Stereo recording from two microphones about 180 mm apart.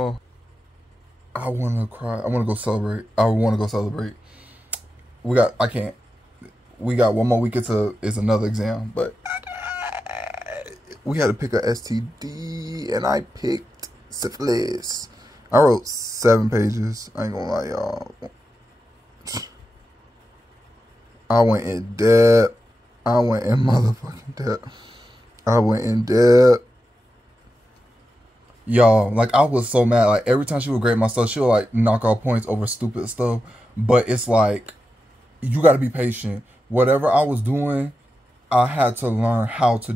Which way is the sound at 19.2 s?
20° right (ahead or behind).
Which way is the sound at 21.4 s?
15° right (ahead or behind).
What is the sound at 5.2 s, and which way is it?
Speech, 5° right (ahead or behind).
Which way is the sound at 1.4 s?
10° right (ahead or behind).